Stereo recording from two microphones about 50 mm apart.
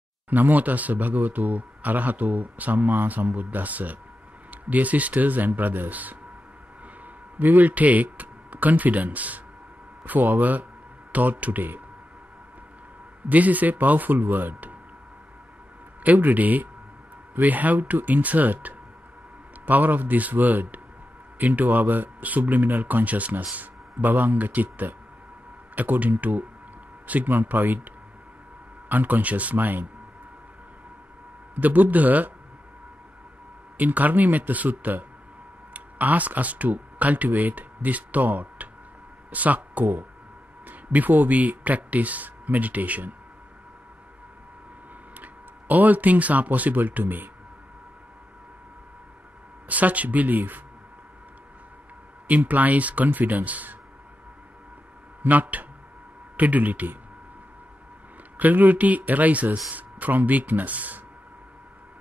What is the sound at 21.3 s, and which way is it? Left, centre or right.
Speech, right.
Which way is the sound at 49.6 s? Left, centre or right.
Right.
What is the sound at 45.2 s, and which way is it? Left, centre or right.
Speech, right.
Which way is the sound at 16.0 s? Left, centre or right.
Right.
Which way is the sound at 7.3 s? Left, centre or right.
Right.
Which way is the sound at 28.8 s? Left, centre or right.
Right.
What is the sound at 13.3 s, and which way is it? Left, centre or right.
Speech, right.